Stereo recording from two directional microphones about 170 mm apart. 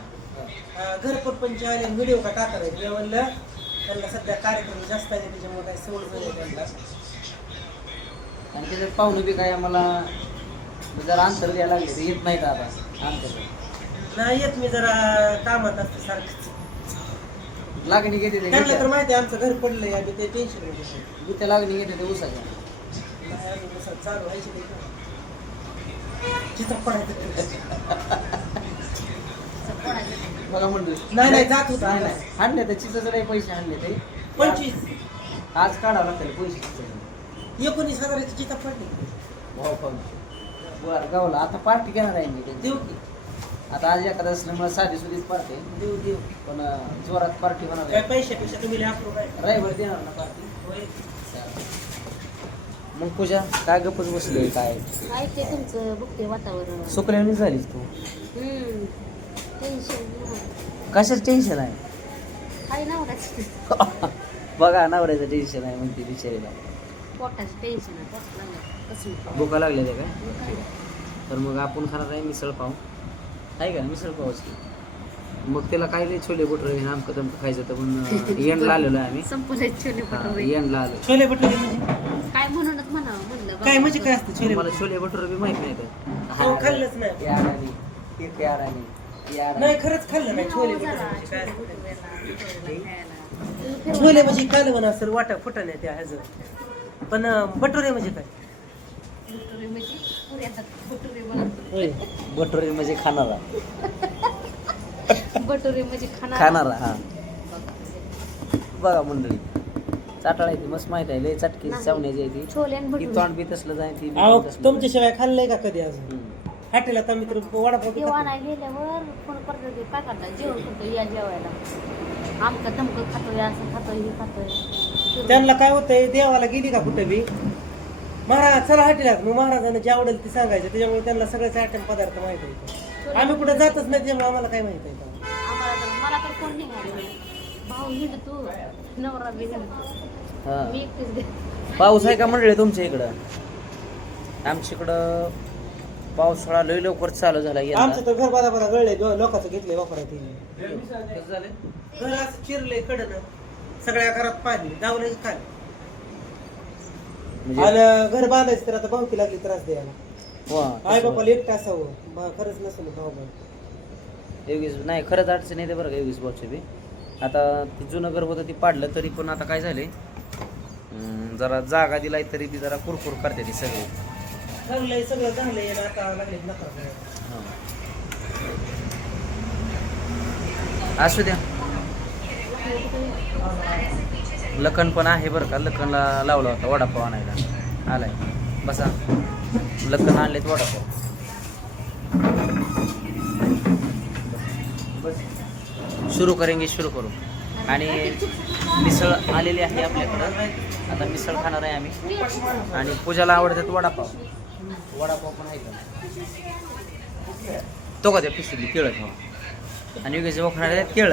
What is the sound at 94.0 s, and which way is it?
Speech, 65° right (ahead or behind).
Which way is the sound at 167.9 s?
35° left (ahead or behind).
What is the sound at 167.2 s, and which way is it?
Speech, 25° left (ahead or behind).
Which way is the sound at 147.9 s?
40° right (ahead or behind).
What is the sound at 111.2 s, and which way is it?
A woman's voice, 25° left (ahead or behind).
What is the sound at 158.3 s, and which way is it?
A man's voice, 30° right (ahead or behind).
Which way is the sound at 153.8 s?
10° right (ahead or behind).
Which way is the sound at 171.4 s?
10° left (ahead or behind).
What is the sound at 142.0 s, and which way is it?
Speech, 15° left (ahead or behind).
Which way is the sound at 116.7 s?
35° right (ahead or behind).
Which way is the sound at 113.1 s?
30° left (ahead or behind).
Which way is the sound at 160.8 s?
50° right (ahead or behind).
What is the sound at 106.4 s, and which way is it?
A man's voice, 15° left (ahead or behind).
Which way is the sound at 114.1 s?
50° right (ahead or behind).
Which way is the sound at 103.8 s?
20° right (ahead or behind).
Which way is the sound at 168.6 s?
15° left (ahead or behind).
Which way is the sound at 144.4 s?
10° left (ahead or behind).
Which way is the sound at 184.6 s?
15° left (ahead or behind).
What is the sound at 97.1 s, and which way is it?
A man's voice, centre (ahead or behind).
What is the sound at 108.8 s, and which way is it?
Speech, 15° left (ahead or behind).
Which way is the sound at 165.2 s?
30° left (ahead or behind).